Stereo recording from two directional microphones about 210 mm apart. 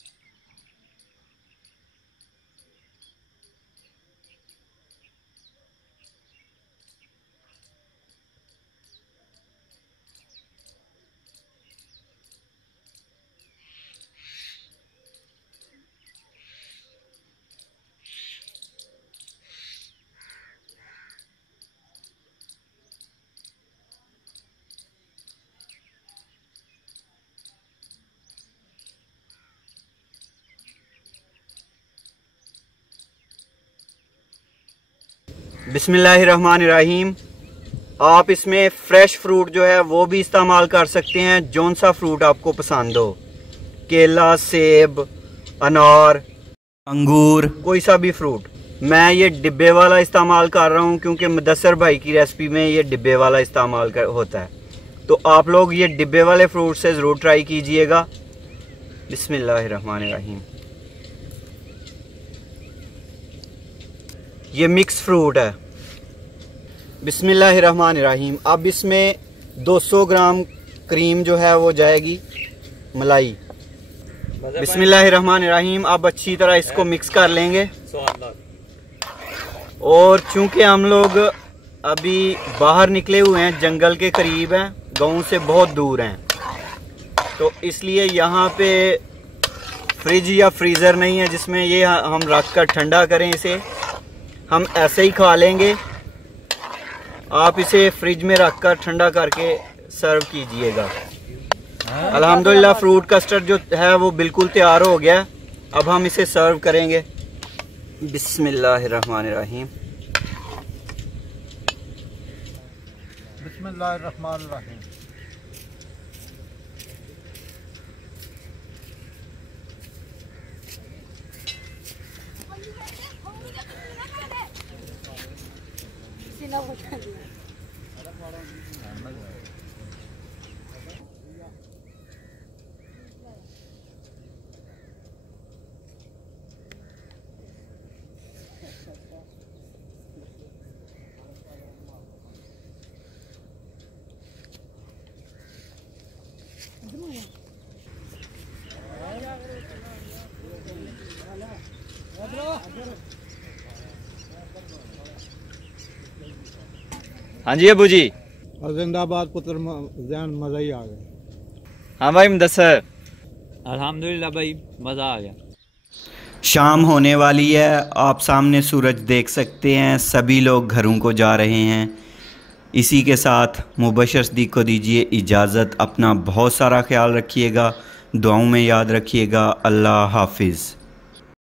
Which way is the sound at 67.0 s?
20° right (ahead or behind).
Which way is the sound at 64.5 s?
Centre (ahead or behind).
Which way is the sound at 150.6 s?
20° right (ahead or behind).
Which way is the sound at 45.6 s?
5° right (ahead or behind).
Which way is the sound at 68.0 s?
20° right (ahead or behind).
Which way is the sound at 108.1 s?
15° right (ahead or behind).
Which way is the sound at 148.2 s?
20° right (ahead or behind).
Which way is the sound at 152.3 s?
35° right (ahead or behind).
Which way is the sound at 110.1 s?
5° right (ahead or behind).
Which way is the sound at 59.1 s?
5° right (ahead or behind).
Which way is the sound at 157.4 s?
Centre (ahead or behind).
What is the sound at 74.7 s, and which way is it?
Speech, 5° right (ahead or behind).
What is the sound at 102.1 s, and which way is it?
Speech, 5° right (ahead or behind).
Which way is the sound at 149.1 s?
35° right (ahead or behind).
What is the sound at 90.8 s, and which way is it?
Speech, 10° right (ahead or behind).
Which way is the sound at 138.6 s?
50° right (ahead or behind).